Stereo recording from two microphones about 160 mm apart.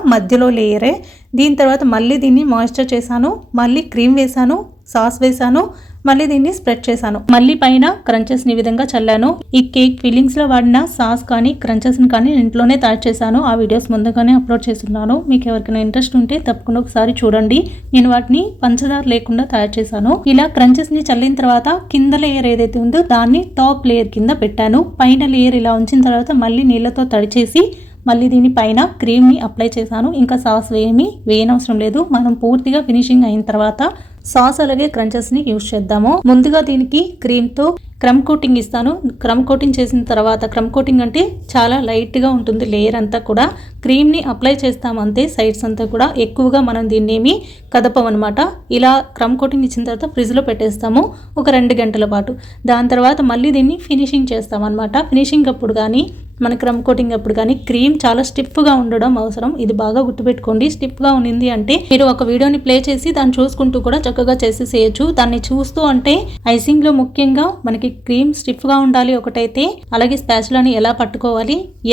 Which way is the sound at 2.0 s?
Centre (ahead or behind).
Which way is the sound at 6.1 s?
Centre (ahead or behind).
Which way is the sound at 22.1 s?
15° left (ahead or behind).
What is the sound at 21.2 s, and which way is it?
A woman's voice, 40° left (ahead or behind).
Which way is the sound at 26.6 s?
15° left (ahead or behind).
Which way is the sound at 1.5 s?
20° left (ahead or behind).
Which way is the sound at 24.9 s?
10° left (ahead or behind).